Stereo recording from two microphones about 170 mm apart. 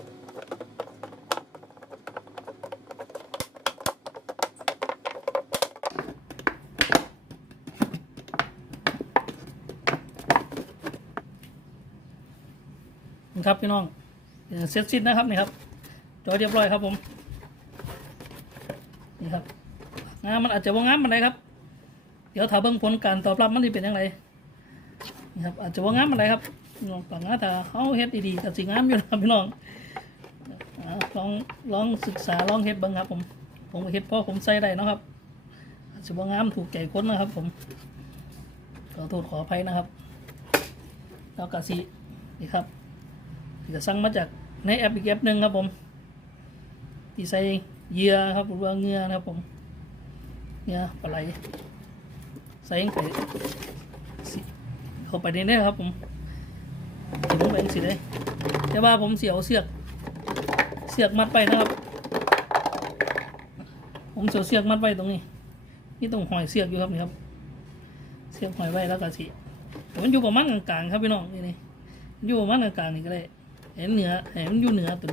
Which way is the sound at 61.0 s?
45° left (ahead or behind).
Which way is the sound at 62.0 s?
10° left (ahead or behind).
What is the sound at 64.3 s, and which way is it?
Speech, 40° left (ahead or behind).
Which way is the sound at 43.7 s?
45° left (ahead or behind).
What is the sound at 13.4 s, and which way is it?
Speech, 50° left (ahead or behind).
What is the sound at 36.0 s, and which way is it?
Speech, 45° left (ahead or behind).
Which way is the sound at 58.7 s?
55° left (ahead or behind).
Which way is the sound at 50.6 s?
45° left (ahead or behind).